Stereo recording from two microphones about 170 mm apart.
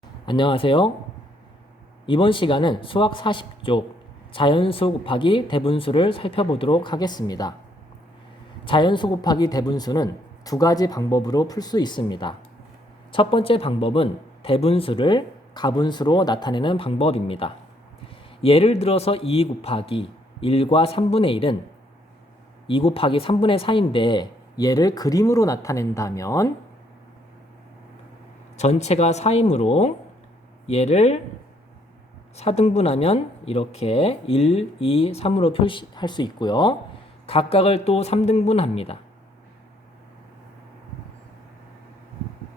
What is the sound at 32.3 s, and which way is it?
Speech, 40° left (ahead or behind).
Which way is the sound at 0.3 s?
30° left (ahead or behind).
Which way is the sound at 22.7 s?
30° left (ahead or behind).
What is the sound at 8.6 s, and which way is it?
Speech, 30° left (ahead or behind).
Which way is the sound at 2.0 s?
30° left (ahead or behind).